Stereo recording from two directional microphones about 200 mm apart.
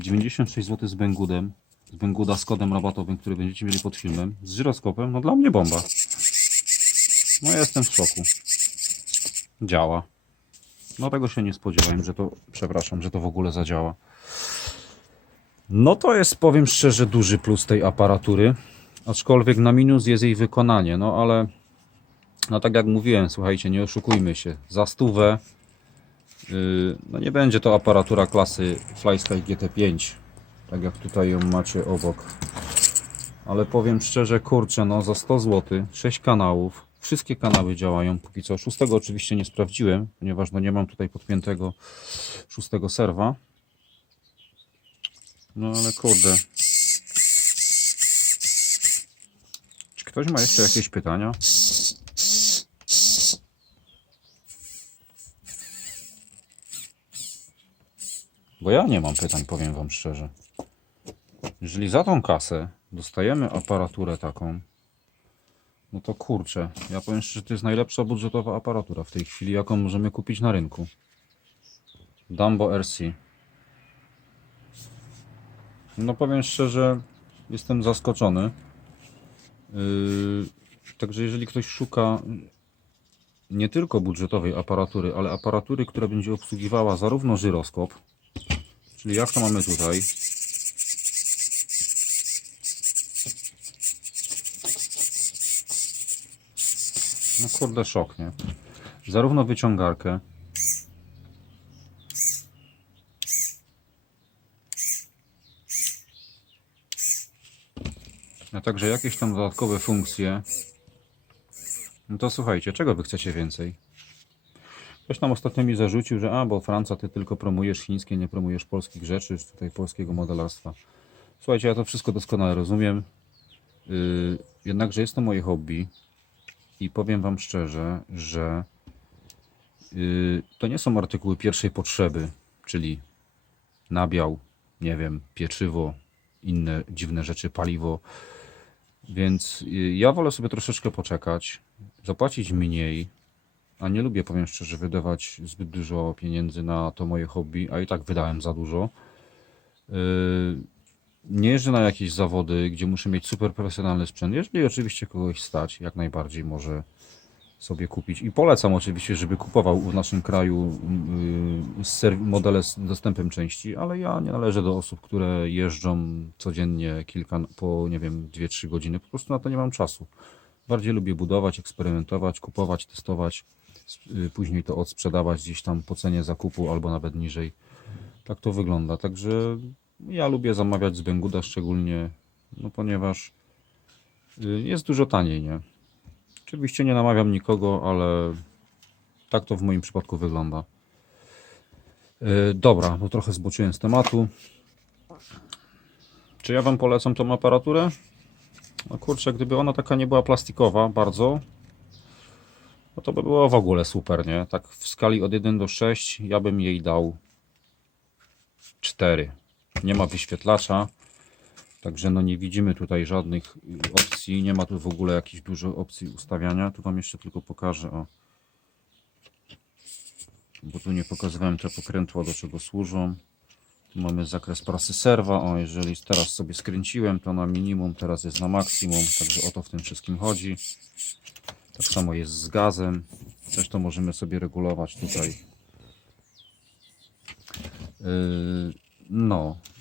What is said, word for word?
dziewięćdziesiąt sześć złotych z Banggoodem, z Banggooda z kodem rabatowym, który będziecie mieli pod filmem, z żyroskopem, no dla mnie bomba. No ja jestem w szoku. Działa. No tego się nie spodziewałem, że to, przepraszam, że to w ogóle zadziała. No to jest, powiem szczerze, duży plus tej aparatury, aczkolwiek na minus jest jej wykonanie, no ale no tak jak mówiłem, słuchajcie, nie oszukujmy się, za stówę yy, no nie będzie to aparatura klasy FlySky G T pięć, tak jak tutaj ją macie obok, ale powiem szczerze, kurczę, no za sto złotych, sześć kanałów, wszystkie kanały działają póki co, szóstego oczywiście nie sprawdziłem, ponieważ no nie mam tutaj podpiętego szóstego serwa. No ale kurde. Czy ktoś ma jeszcze jakieś pytania? Bo ja nie mam pytań, powiem wam szczerze. Jeżeli za tą kasę dostajemy aparaturę taką, no to kurczę, ja powiem szczerze, że to jest najlepsza budżetowa aparatura w tej chwili, jaką możemy kupić na rynku. Dumbo R C. No powiem szczerze, jestem zaskoczony. Yy, także jeżeli ktoś szuka nie tylko budżetowej aparatury, ale aparatury, która będzie obsługiwała zarówno żyroskop, czyli jak to mamy tutaj, no kurde szok, nie? Zarówno wyciągarkę, a także jakieś tam dodatkowe funkcje, no to słuchajcie, czego wy chcecie więcej? Ktoś tam ostatnio mi zarzucił, że a, bo Franca, ty tylko promujesz chińskie, nie promujesz polskich rzeczy, tutaj polskiego modelarstwa. Słuchajcie, ja to wszystko doskonale rozumiem, yy, jednakże jest to moje hobby i powiem wam szczerze, że yy, to nie są artykuły pierwszej potrzeby, czyli nabiał, nie wiem, pieczywo, inne dziwne rzeczy, paliwo. Więc ja wolę sobie troszeczkę poczekać, zapłacić mniej, a nie lubię, powiem szczerze, wydawać zbyt dużo pieniędzy na to moje hobby, a i tak wydałem za dużo. Nie jeżdżę na jakieś zawody, gdzie muszę mieć super profesjonalny sprzęt. Jeżeli oczywiście kogoś stać, jak najbardziej może sobie kupić. I polecam oczywiście, żeby kupował w naszym kraju modele z dostępem części, ale ja nie należę do osób, które jeżdżą codziennie kilka, po nie wiem, dwie trzy godziny. Po prostu na to nie mam czasu. Bardziej lubię budować, eksperymentować, kupować, testować, później to odsprzedawać gdzieś tam po cenie zakupu albo nawet niżej. Tak to wygląda. Także ja lubię zamawiać z Banggooda szczególnie, no ponieważ jest dużo taniej, nie? Oczywiście nie namawiam nikogo, ale tak to w moim przypadku wygląda. Yy, dobra, bo trochę zboczyłem z tematu. Czy ja wam polecam tą aparaturę? No kurczę, gdyby ona taka nie była plastikowa bardzo, no to by było w ogóle super, nie? Tak w skali od jeden do sześciu ja bym jej dał cztery. Nie ma wyświetlacza. Także no nie widzimy tutaj żadnych opcji, nie ma tu w ogóle jakichś dużo opcji ustawiania. Tu wam jeszcze tylko pokażę, o. Bo tu nie pokazywałem te pokrętła, do czego służą. Tu mamy zakres prasy serwa, o, jeżeli teraz sobie skręciłem, to na minimum, teraz jest na maksimum, także o to w tym wszystkim chodzi. Tak samo jest z gazem, też to możemy sobie regulować tutaj. Yy, no.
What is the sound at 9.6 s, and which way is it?
Speech, 5° left (ahead or behind).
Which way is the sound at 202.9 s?
5° left (ahead or behind).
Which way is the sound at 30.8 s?
25° right (ahead or behind).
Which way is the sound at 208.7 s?
5° left (ahead or behind).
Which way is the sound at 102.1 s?
40° left (ahead or behind).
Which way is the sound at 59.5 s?
5° left (ahead or behind).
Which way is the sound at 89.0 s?
Centre (ahead or behind).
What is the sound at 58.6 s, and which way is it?
Speech, 10° left (ahead or behind).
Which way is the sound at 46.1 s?
20° left (ahead or behind).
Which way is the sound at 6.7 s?
20° left (ahead or behind).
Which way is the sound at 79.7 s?
5° left (ahead or behind).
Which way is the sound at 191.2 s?
10° left (ahead or behind).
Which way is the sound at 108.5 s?
5° left (ahead or behind).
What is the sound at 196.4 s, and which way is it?
Speech, 5° left (ahead or behind).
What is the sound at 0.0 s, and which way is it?
Speech, 10° left (ahead or behind).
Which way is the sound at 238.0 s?
15° left (ahead or behind).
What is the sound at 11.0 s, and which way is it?
Speech, centre (ahead or behind).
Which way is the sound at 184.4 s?
5° left (ahead or behind).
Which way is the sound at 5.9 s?
20° left (ahead or behind).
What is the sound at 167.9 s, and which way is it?
Speech, 5° left (ahead or behind).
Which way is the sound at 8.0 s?
20° left (ahead or behind).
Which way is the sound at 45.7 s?
25° left (ahead or behind).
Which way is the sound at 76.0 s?
5° left (ahead or behind).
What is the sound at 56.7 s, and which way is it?
Rodents, 10° left (ahead or behind).